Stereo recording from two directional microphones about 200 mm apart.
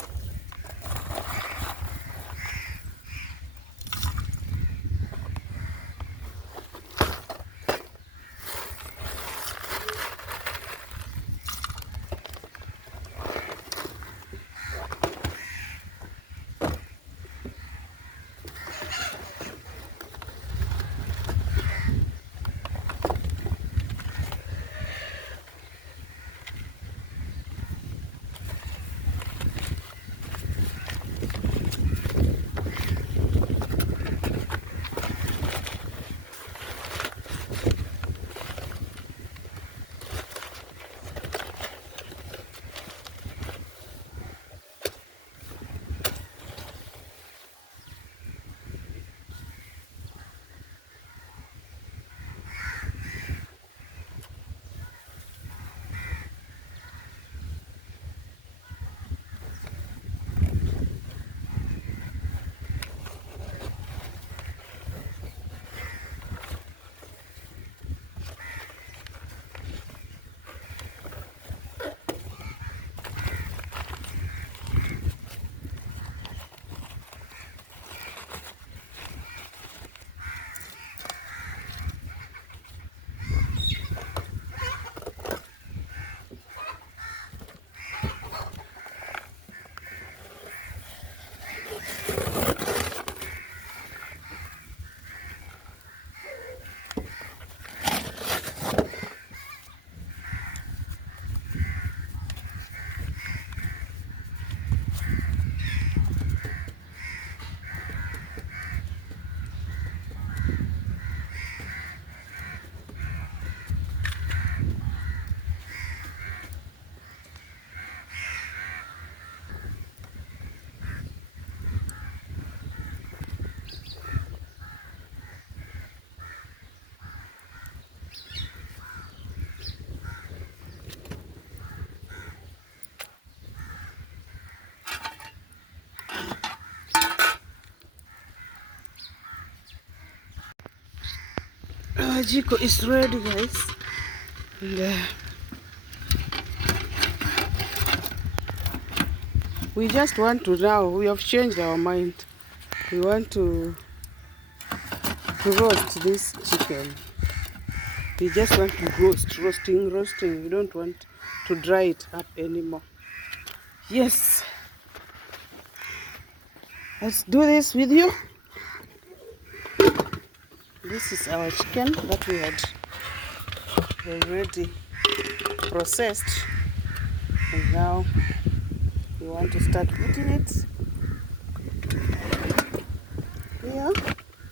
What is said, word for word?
Jiko is ready, guys. And, uh, we just want to now, we have changed our mind. We want to, to roast this chicken. We just want to roast, roasting, roasting. We don't want to dry it up anymore. Yes. Let's do this with you. This is our chicken that we had already processed, and now we want to start putting it here.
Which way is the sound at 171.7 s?
5° left (ahead or behind).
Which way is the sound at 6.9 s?
15° left (ahead or behind).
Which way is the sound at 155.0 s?
20° right (ahead or behind).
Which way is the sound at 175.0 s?
35° left (ahead or behind).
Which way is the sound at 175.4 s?
25° left (ahead or behind).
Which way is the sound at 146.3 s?
40° left (ahead or behind).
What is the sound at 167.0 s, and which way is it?
Speech, 15° left (ahead or behind).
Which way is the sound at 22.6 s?
15° right (ahead or behind).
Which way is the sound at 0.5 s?
10° left (ahead or behind).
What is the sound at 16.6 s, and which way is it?
Vehicle, 15° left (ahead or behind).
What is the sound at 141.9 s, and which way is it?
Speech, 20° left (ahead or behind).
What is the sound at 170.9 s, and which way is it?
Speech, 20° left (ahead or behind).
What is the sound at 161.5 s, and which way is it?
Speech, 5° left (ahead or behind).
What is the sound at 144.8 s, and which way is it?
Speech, 5° left (ahead or behind).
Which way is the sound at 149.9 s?
10° left (ahead or behind).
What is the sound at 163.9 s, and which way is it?
Speech, 5° left (ahead or behind).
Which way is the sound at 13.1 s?
15° left (ahead or behind).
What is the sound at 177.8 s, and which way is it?
Speech, 20° right (ahead or behind).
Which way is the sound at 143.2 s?
30° left (ahead or behind).